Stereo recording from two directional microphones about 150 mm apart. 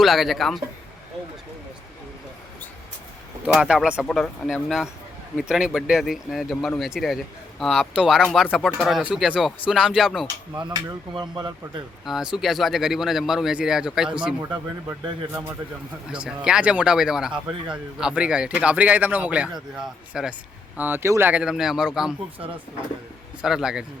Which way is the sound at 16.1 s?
5° right (ahead or behind).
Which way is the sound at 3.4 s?
5° right (ahead or behind).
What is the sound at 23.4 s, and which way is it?
Speech, 5° right (ahead or behind).